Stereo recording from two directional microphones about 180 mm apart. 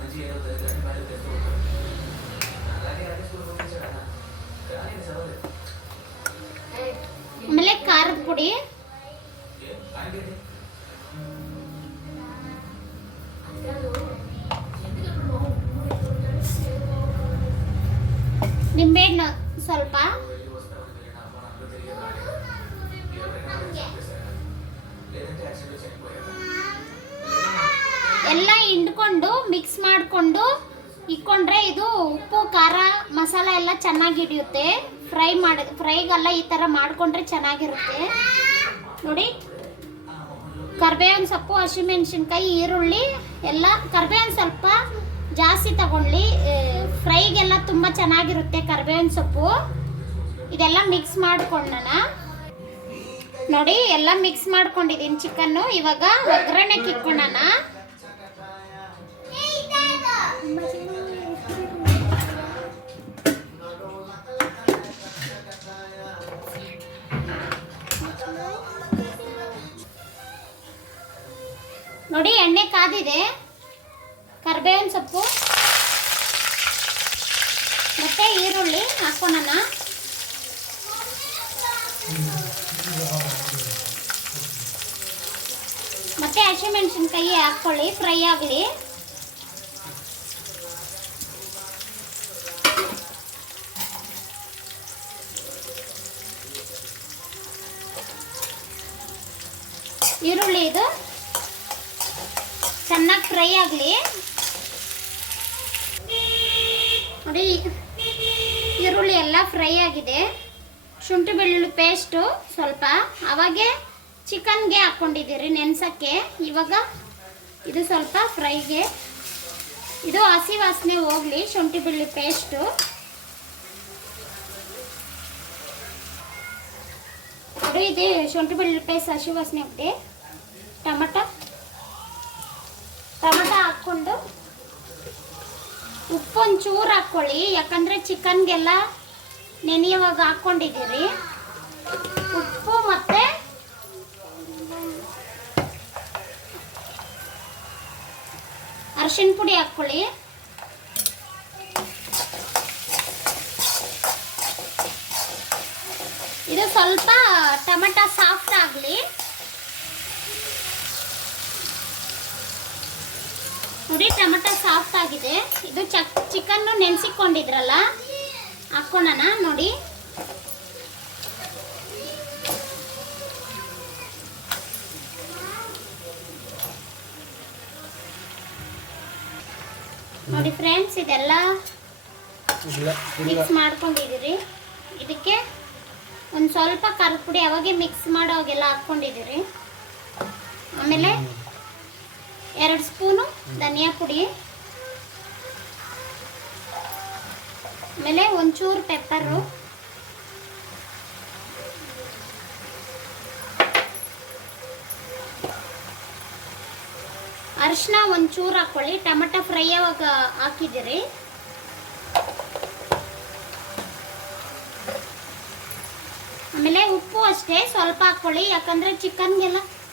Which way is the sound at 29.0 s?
30° right (ahead or behind).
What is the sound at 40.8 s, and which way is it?
A woman's voice, 30° right (ahead or behind).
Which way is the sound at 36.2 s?
25° right (ahead or behind).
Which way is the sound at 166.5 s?
30° right (ahead or behind).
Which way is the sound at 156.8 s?
30° right (ahead or behind).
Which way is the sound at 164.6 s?
30° right (ahead or behind).